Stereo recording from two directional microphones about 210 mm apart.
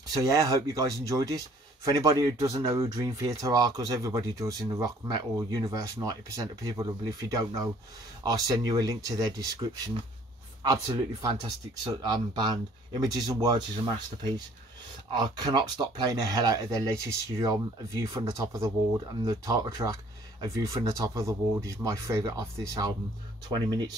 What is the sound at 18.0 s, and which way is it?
Speech, 20° right (ahead or behind).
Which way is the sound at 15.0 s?
20° right (ahead or behind).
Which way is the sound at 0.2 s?
15° right (ahead or behind).